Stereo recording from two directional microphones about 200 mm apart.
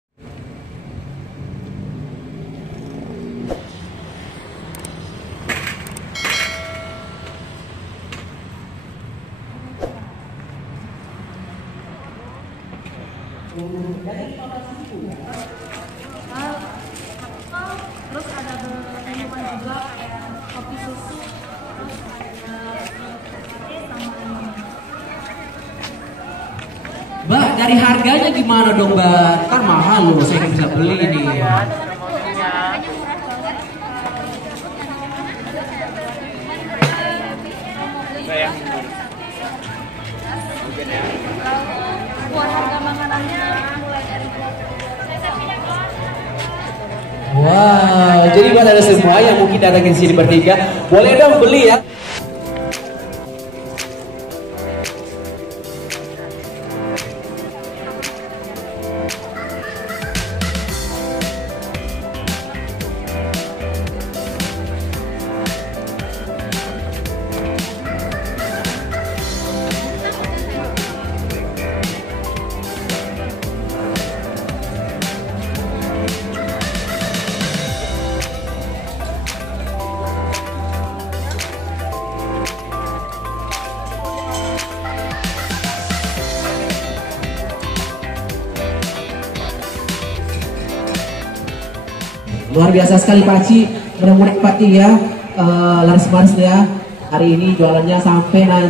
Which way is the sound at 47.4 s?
50° left (ahead or behind).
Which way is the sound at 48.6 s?
45° left (ahead or behind).